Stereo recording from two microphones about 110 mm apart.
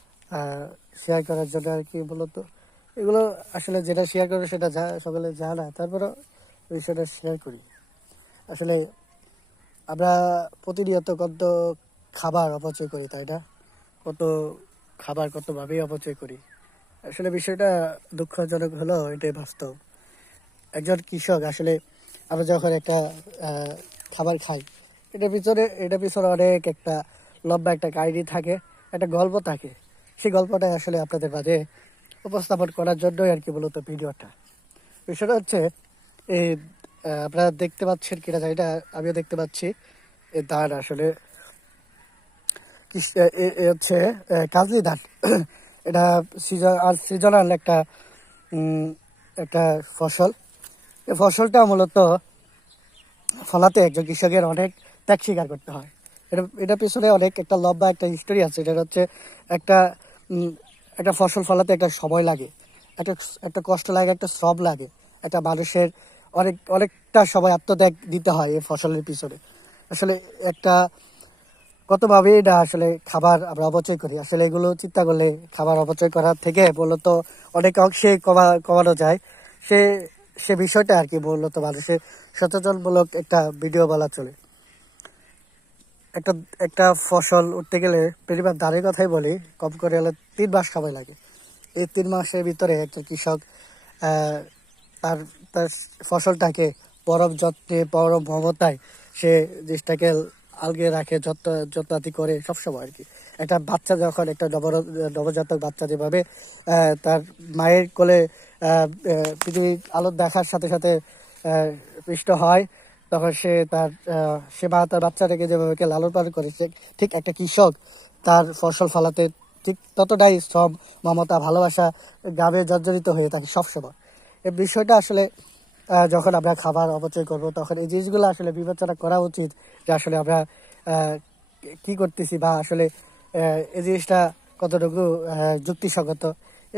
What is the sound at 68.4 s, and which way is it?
Speech, 40° left (ahead or behind).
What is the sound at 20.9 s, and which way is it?
Speech, 25° left (ahead or behind).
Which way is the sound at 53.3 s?
30° left (ahead or behind).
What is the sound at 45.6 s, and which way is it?
Speech, 25° left (ahead or behind).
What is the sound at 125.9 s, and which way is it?
Speech, 25° left (ahead or behind).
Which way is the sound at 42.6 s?
25° left (ahead or behind).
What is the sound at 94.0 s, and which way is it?
Speech, 30° left (ahead or behind).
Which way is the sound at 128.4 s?
20° left (ahead or behind).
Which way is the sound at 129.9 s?
15° left (ahead or behind).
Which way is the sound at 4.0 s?
50° left (ahead or behind).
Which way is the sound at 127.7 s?
35° left (ahead or behind).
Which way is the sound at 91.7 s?
35° left (ahead or behind).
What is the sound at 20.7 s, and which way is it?
Speech, 15° left (ahead or behind).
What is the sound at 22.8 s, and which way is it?
Speech, 40° left (ahead or behind).